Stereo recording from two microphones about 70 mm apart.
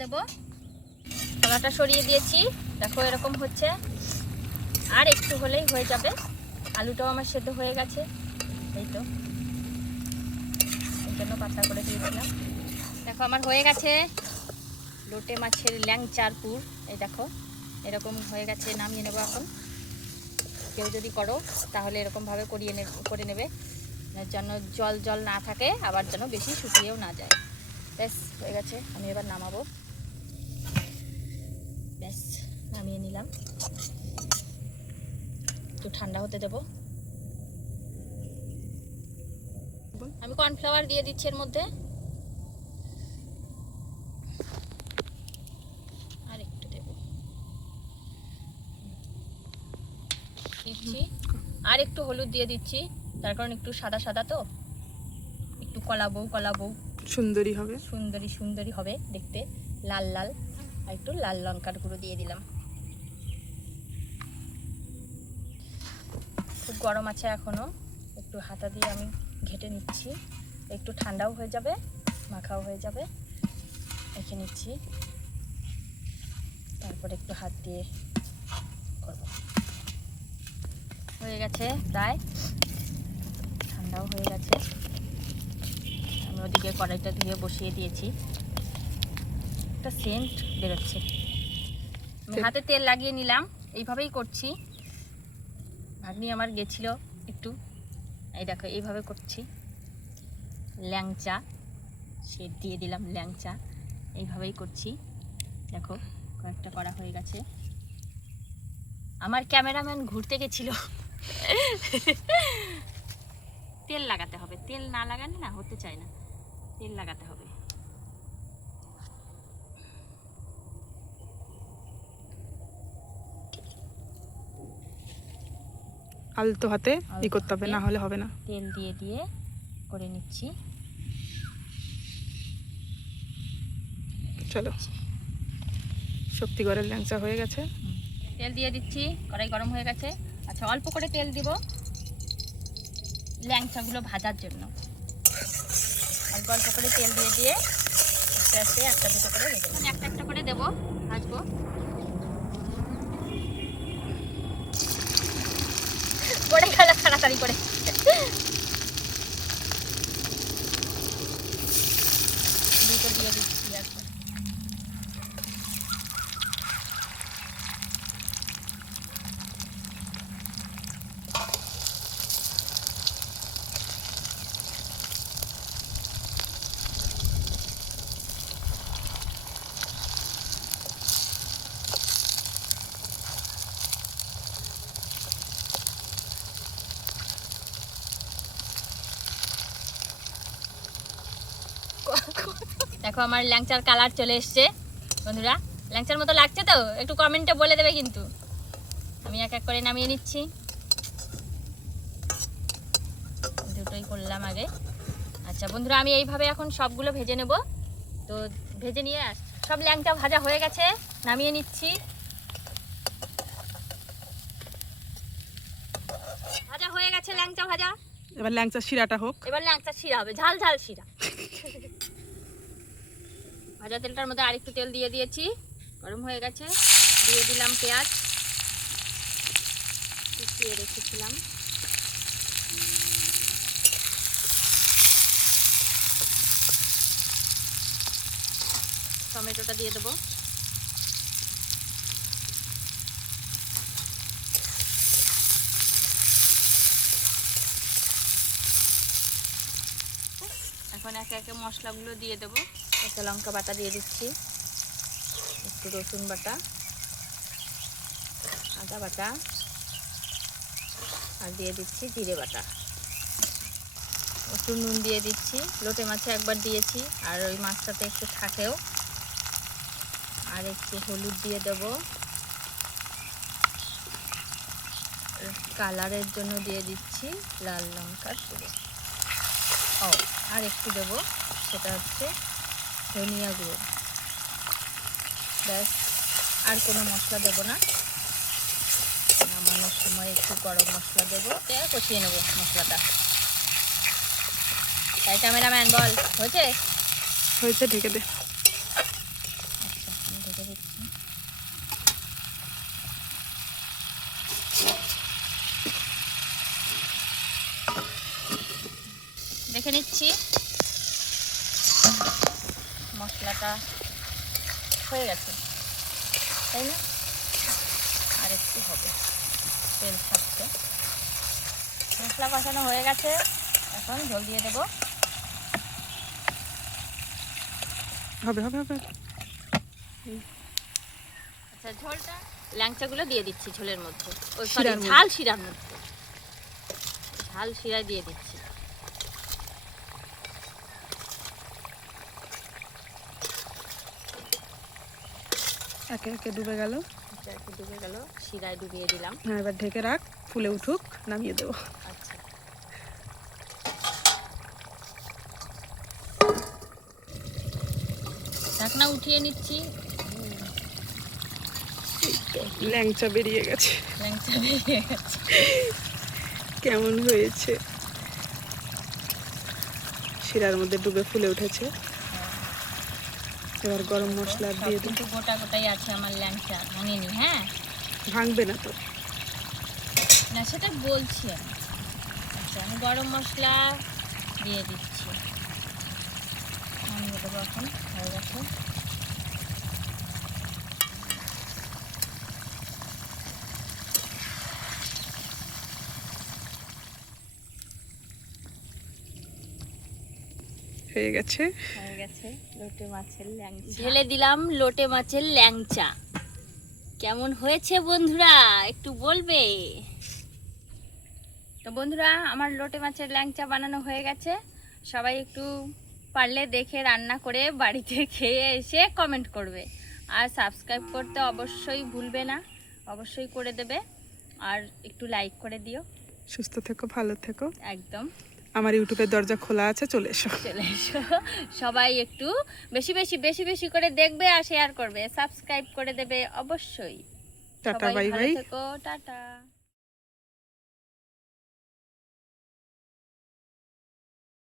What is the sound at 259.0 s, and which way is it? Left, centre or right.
Speech, right.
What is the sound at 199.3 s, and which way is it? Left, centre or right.
A woman's voice, centre.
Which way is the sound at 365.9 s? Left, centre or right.
Left.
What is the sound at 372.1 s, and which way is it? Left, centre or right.
Water, left.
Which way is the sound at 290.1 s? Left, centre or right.
Left.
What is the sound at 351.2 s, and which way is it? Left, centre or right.
Speech, centre.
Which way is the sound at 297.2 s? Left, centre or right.
Left.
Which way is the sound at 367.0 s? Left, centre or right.
Centre.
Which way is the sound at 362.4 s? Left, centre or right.
Left.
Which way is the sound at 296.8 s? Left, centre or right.
Left.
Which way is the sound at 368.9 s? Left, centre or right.
Left.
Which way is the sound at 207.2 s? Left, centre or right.
Left.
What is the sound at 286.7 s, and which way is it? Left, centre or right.
Speech, left.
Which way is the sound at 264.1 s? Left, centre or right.
Left.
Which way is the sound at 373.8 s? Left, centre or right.
Centre.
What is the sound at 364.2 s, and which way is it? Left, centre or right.
Speech, left.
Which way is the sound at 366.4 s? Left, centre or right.
Centre.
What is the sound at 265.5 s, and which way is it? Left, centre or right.
Speech, left.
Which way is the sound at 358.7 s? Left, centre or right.
Left.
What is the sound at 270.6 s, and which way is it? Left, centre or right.
Speech, left.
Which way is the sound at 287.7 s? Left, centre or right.
Centre.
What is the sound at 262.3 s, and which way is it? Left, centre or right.
Speech, right.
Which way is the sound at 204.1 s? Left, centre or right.
Centre.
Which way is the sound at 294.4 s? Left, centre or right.
Left.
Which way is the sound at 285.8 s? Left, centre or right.
Left.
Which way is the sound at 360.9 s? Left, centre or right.
Left.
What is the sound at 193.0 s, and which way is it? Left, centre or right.
A woman's voice, centre.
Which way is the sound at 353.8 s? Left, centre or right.
Left.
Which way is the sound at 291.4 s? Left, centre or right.
Centre.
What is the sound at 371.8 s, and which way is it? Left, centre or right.
Speech, left.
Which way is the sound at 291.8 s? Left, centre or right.
Left.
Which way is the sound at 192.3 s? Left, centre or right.
Left.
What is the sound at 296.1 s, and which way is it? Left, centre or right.
Speech, left.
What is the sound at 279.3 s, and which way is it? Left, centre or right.
Stir, centre.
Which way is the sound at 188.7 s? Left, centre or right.
Left.